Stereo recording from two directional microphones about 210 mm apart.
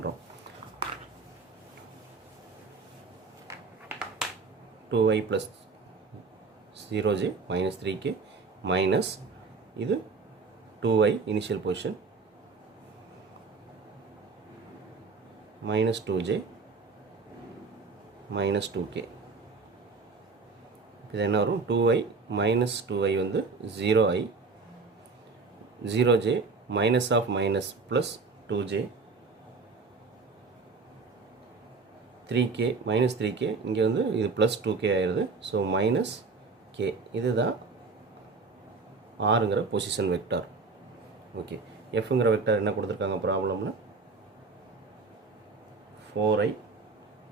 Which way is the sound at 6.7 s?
55° right (ahead or behind).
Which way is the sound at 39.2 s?
55° right (ahead or behind).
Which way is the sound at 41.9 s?
55° right (ahead or behind).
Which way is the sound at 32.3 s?
55° right (ahead or behind).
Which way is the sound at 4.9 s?
55° right (ahead or behind).